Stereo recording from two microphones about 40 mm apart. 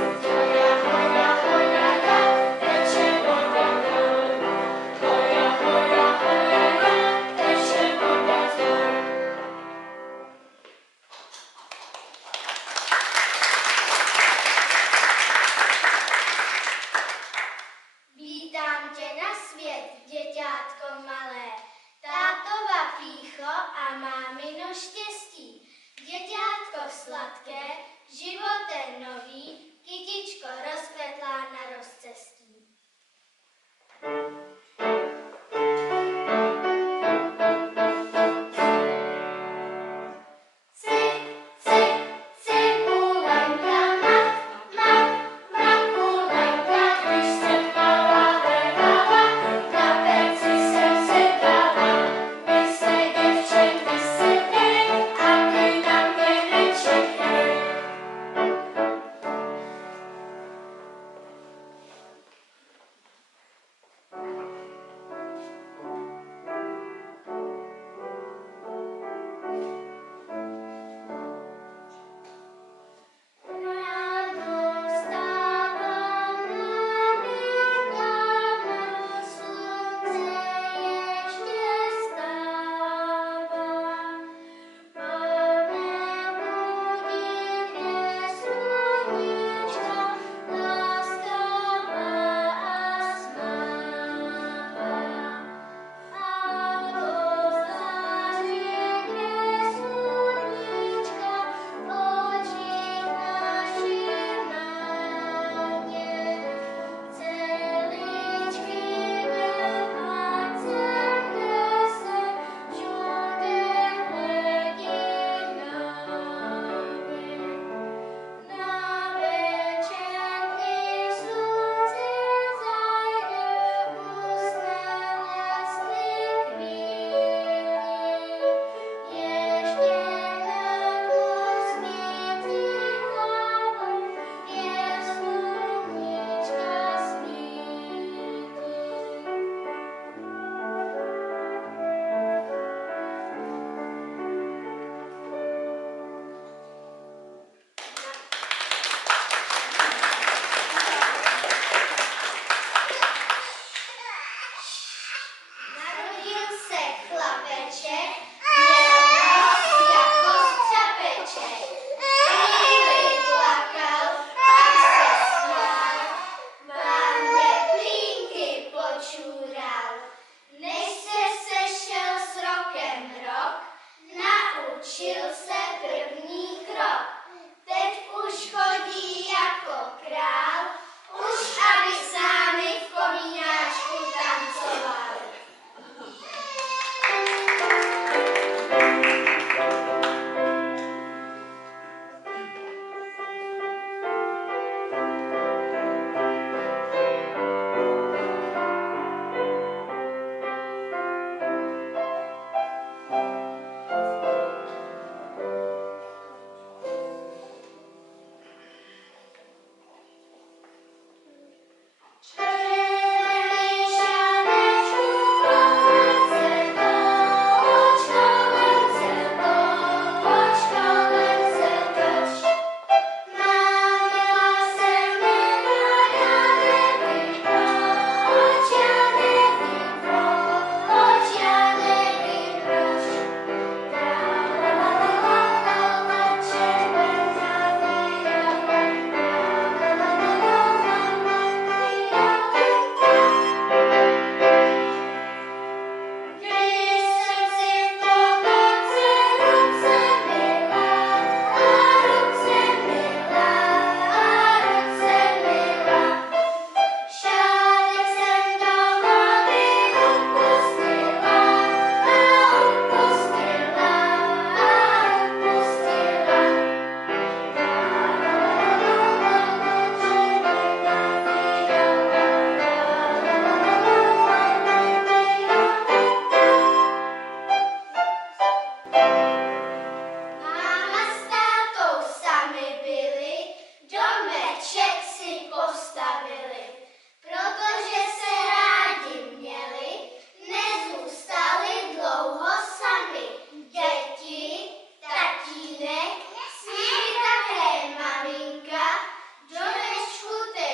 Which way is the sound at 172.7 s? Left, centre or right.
Centre.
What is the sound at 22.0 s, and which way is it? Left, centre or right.
Child singing, centre.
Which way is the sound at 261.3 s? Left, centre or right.
Centre.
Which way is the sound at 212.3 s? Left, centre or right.
Centre.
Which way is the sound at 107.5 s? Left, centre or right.
Centre.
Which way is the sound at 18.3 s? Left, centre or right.
Centre.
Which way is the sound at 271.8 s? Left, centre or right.
Centre.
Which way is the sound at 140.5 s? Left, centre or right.
Left.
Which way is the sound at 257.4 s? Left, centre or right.
Centre.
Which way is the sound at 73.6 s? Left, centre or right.
Centre.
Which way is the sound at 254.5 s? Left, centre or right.
Centre.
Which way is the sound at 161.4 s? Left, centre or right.
Centre.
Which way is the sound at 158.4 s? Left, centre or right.
Centre.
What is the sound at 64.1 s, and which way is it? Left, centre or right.
Music, left.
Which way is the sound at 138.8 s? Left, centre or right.
Centre.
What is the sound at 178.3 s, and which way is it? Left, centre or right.
Child singing, centre.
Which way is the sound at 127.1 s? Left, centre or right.
Centre.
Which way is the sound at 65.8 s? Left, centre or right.
Left.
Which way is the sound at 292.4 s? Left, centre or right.
Centre.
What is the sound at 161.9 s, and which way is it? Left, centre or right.
Baby cry, centre.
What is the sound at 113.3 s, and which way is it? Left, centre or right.
Music, centre.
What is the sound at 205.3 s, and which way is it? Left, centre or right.
Music, left.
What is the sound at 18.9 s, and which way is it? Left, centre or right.
Hands, centre.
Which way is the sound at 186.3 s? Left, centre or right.
Centre.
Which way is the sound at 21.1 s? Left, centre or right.
Centre.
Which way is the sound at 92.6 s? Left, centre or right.
Centre.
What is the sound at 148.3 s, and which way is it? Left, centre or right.
Clapping, centre.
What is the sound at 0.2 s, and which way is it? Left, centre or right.
Music, centre.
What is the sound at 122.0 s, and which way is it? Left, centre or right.
Child singing, centre.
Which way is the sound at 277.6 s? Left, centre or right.
Centre.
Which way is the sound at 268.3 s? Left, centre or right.
Centre.